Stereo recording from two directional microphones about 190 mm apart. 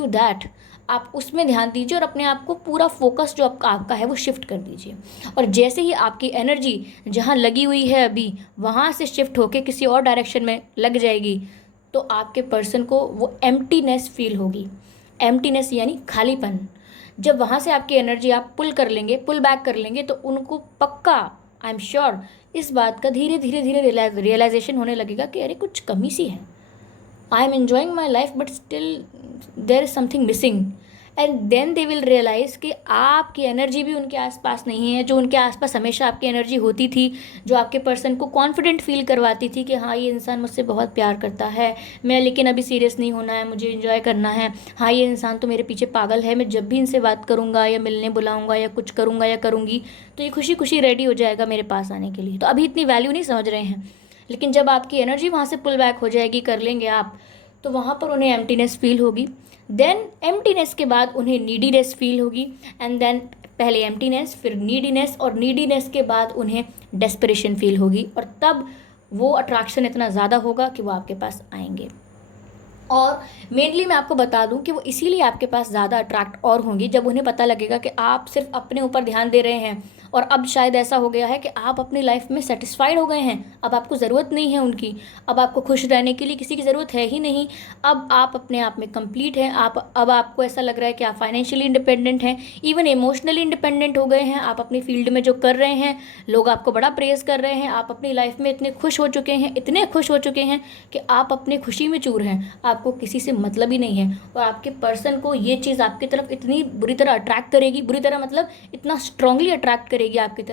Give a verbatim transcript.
To that आप उसमें ध्यान दीजिए और अपने आप को पूरा फोकस जो आपका आपका है वो शिफ्ट कर दीजिए। और जैसे ही आपकी एनर्जी जहाँ लगी हुई है अभी वहाँ से शिफ्ट होके किसी और डायरेक्शन में लग जाएगी तो आपके पर्सन को वो एम्प्टीनेस फील होगी। एम्प्टीनेस यानी खालीपन। जब वहाँ से आपकी एनर्जी आप पुल कर लेंगे, पुल बैक कर लेंगे तो उनको पक्का आई एम श्योर इस बात का धीरे धीरे धीरे रियलाइजेशन होने लगेगा कि अरे कुछ कमी सी है। I am enjoying my life but still there is something missing. And then they will realise कि आपकी एनर्जी भी उनके आसपास नहीं है। जो उनके आसपास हमेशा आपकी एनर्जी होती थी, जो आपके पर्सन को कॉन्फिडेंट फील करवाती थी कि हाँ ये इंसान मुझसे बहुत प्यार करता है, मैं लेकिन अभी सीरियस नहीं होना है, मुझे एंजॉय करना है, हाँ ये इंसान तो मेरे पीछे पागल है, मैं जब भी इनसे बात करूँगा या मिलने बुलाऊँगा या कुछ करूँगा या करूँगी तो ये खुशी खुशी रेडी हो जाएगा मेरे पास आने के लिए। तो अभी इतनी वैल्यू नहीं समझ रहे हैं, लेकिन जब आपकी एनर्जी वहाँ से पुल बैक हो जाएगी, कर लेंगे आप, तो वहाँ पर उन्हें एम्प्टीनेस फील होगी। देन एम्प्टीनेस के बाद उन्हें नीडीनेस फील होगी एंड देन पहले एम्प्टीनेस फिर नीडीनेस और नीडीनेस के बाद उन्हें डेस्परेशन फील होगी और तब वो अट्रैक्शन इतना ज़्यादा होगा कि वो आपके पास आएंगे। और मेनली मैं आपको बता दूं कि वो इसीलिए आपके पास ज़्यादा अट्रैक्ट और होंगी जब उन्हें पता लगेगा कि आप सिर्फ अपने ऊपर ध्यान दे रहे हैं और अब शायद ऐसा हो गया है कि आप अपनी लाइफ में सेटिस्फाइड हो गए हैं। अब आपको ज़रूरत नहीं है उनकी, अब आपको खुश रहने के लिए किसी की ज़रूरत है ही नहीं। अब आप अपने आप में कंप्लीट हैं। आप अब आपको ऐसा लग रहा है कि आप फाइनेंशियली इंडिपेंडेंट हैं, इवन इमोशनली इंडिपेंडेंट हो गए हैं। आप अपनी फील्ड में जो कर रहे हैं लोग आपको बड़ा प्रेज़ कर रहे हैं। आप अपनी लाइफ में इतने खुश हो चुके हैं, इतने खुश हो चुके हैं कि आप अपने खुशी में चूर हैं, आपको किसी से मतलब ही नहीं है। और आपके पर्सन को ये चीज़ आपकी तरफ इतनी बुरी तरह अट्रैक्ट करेगी, बुरी तरह मतलब इतना स्ट्रांगली अट्रैक्ट करेगी आपकी तरफ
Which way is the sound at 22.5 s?
35° left (ahead or behind).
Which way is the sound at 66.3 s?
35° left (ahead or behind).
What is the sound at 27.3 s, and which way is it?
A woman's voice, 30° left (ahead or behind).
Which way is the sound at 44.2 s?
35° left (ahead or behind).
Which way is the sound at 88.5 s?
35° left (ahead or behind).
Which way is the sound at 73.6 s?
35° left (ahead or behind).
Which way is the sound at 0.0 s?
35° left (ahead or behind).